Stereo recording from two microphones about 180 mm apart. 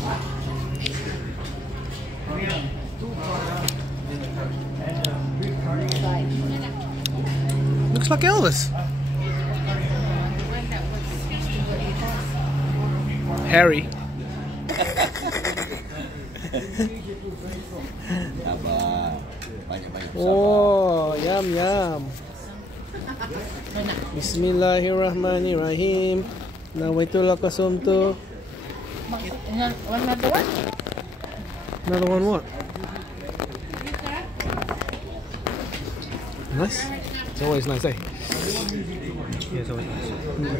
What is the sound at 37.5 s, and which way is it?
Speech, 10° left (ahead or behind).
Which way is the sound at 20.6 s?
20° left (ahead or behind).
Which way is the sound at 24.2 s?
20° left (ahead or behind).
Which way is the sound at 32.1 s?
10° right (ahead or behind).